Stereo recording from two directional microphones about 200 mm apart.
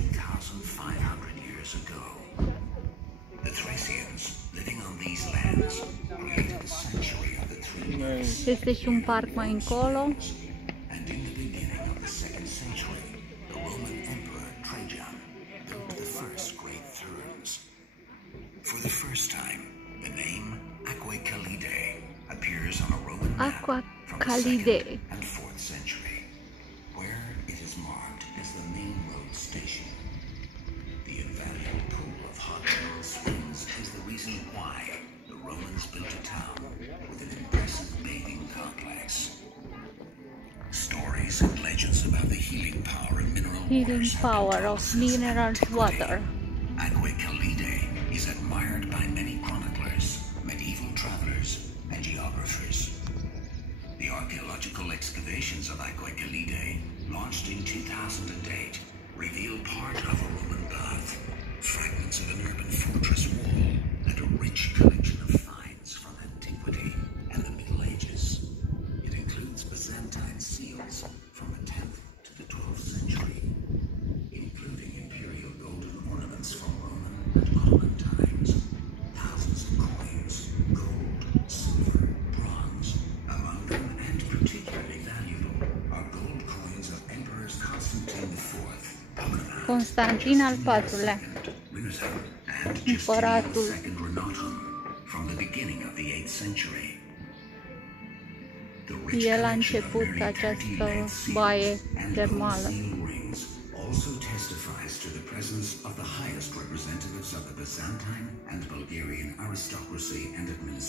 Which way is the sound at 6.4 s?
45° right (ahead or behind).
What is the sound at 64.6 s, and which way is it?
Speech, 25° right (ahead or behind).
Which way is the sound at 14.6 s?
10° left (ahead or behind).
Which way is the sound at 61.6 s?
45° right (ahead or behind).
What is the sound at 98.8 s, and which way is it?
A woman's voice, 25° right (ahead or behind).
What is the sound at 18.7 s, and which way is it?
Music, 60° right (ahead or behind).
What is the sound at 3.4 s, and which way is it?
Music, 10° right (ahead or behind).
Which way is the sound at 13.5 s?
30° left (ahead or behind).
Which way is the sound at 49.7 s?
15° left (ahead or behind).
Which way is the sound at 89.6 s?
Centre (ahead or behind).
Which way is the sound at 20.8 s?
25° right (ahead or behind).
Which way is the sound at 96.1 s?
30° right (ahead or behind).